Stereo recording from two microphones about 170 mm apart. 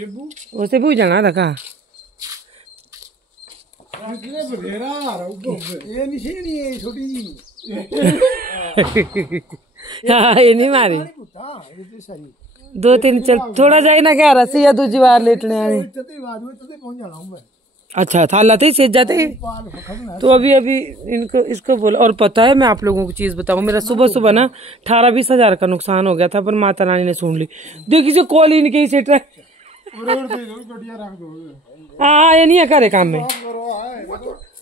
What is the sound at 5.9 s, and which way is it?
Speech, 35° left (ahead or behind).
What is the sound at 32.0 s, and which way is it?
Speech, 45° right (ahead or behind).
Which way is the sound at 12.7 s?
40° right (ahead or behind).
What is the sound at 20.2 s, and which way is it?
Speech, 35° right (ahead or behind).